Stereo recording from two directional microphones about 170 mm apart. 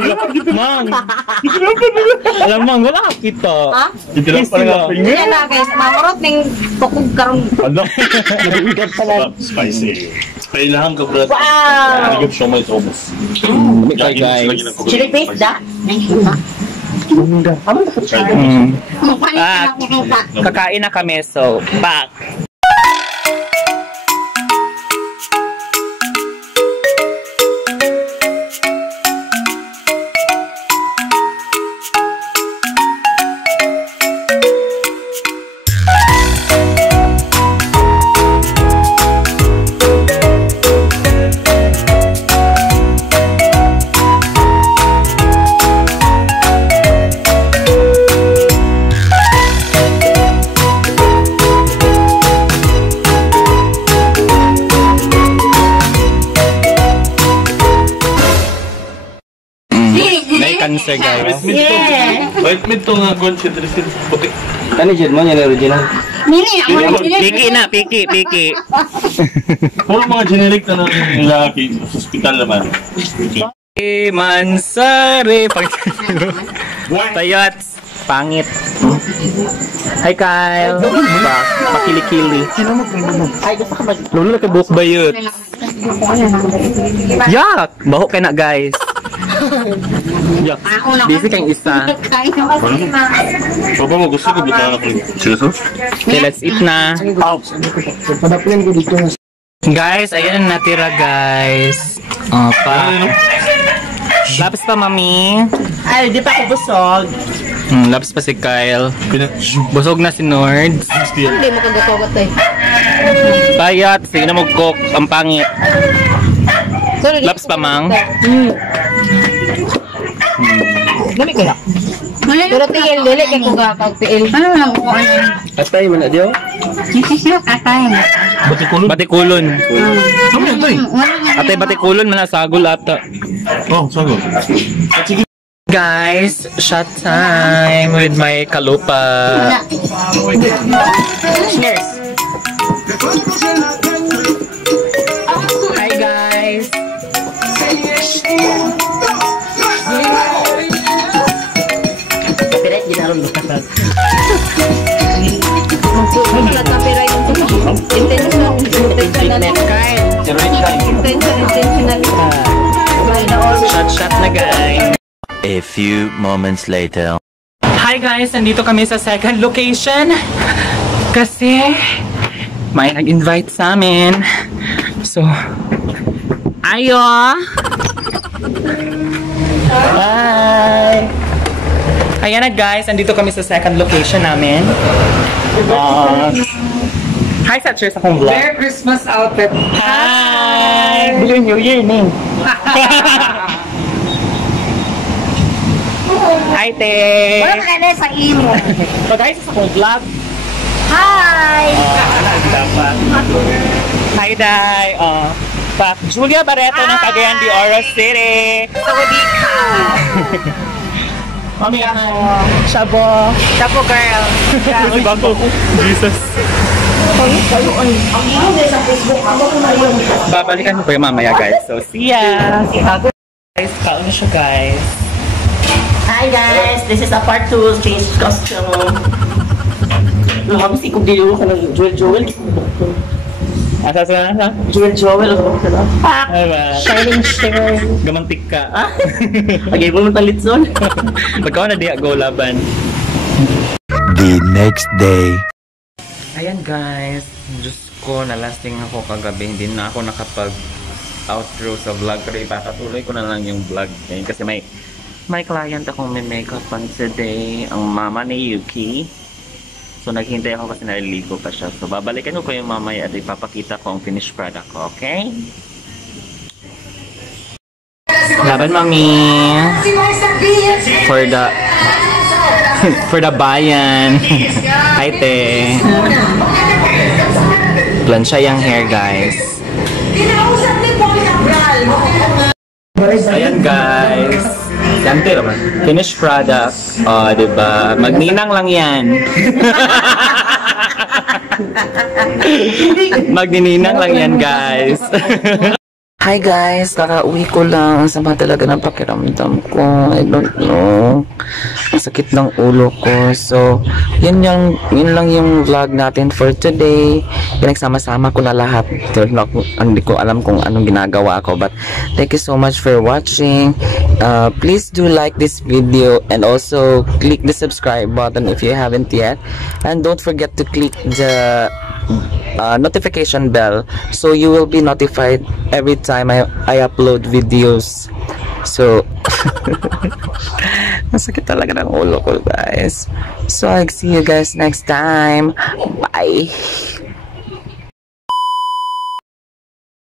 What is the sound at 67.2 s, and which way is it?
Speech, 10° left (ahead or behind).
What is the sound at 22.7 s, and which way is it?
Music, centre (ahead or behind).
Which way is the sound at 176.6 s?
Centre (ahead or behind).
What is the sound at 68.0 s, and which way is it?
Speech, 10° left (ahead or behind).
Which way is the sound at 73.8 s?
Centre (ahead or behind).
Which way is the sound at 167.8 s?
5° left (ahead or behind).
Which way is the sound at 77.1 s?
10° right (ahead or behind).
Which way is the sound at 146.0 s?
55° left (ahead or behind).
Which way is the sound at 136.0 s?
5° left (ahead or behind).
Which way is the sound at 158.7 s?
Centre (ahead or behind).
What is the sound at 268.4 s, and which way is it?
Speech, 5° right (ahead or behind).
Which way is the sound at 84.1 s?
Centre (ahead or behind).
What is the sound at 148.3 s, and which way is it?
Music, 5° left (ahead or behind).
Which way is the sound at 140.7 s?
Centre (ahead or behind).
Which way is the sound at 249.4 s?
5° left (ahead or behind).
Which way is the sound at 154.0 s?
Centre (ahead or behind).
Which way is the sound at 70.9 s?
Centre (ahead or behind).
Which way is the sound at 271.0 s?
5° right (ahead or behind).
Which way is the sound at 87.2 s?
5° right (ahead or behind).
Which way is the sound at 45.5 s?
Centre (ahead or behind).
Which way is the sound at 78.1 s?
Centre (ahead or behind).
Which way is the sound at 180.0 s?
25° right (ahead or behind).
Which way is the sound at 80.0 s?
Centre (ahead or behind).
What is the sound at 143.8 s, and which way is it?
Music, centre (ahead or behind).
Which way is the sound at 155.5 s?
Centre (ahead or behind).